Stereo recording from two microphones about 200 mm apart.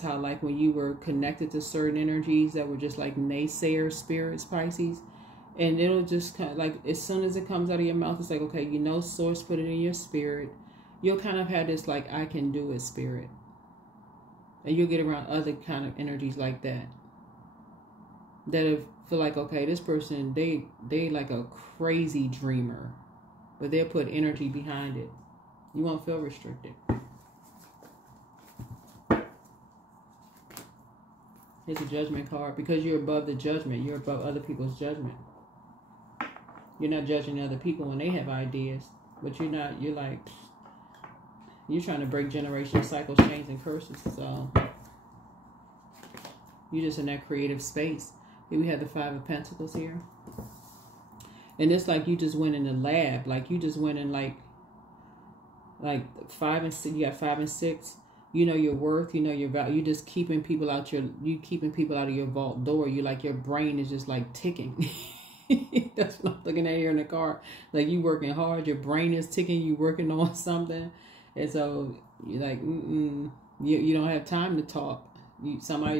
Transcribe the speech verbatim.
how like when you were connected to certain energies that were just like naysayer spirits, Pisces, and it'll just kind of like, as soon as it comes out of your mouth, it's like, okay, you know, source put it in your spirit. You'll kind of have this like, I can do it spirit. And you'll get around other kind of energies like that. That feel like, okay, this person, they, they like a crazy dreamer. But they'll put energy behind it. You won't feel restricted. Here's a judgment card. Because you're above the judgment. You're above other people's judgment. You're not judging other people when they have ideas. But you're not, you're like, you're trying to break generational cycles, chains, and curses. So, you're just in that creative space. Here we have the Five of Pentacles here. And it's like you just went in the lab. Like you just went in like, like five and six, you got five and six. You know your worth, you know your value. You just keeping people out your, you keeping people out of your vault door. You like, your brain is just like ticking. That's what I'm looking at here in the car. Like you working hard, your brain is ticking, you working on something. And so you're like, mm-mm, you, you don't have time to talk. You, somebody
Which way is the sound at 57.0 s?
30° right (ahead or behind).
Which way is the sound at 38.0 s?
35° right (ahead or behind).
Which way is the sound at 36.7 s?
35° right (ahead or behind).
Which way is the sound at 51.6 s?
30° right (ahead or behind).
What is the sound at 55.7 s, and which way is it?
Speech, 30° right (ahead or behind).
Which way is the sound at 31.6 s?
30° right (ahead or behind).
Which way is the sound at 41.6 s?
35° right (ahead or behind).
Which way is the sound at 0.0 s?
35° right (ahead or behind).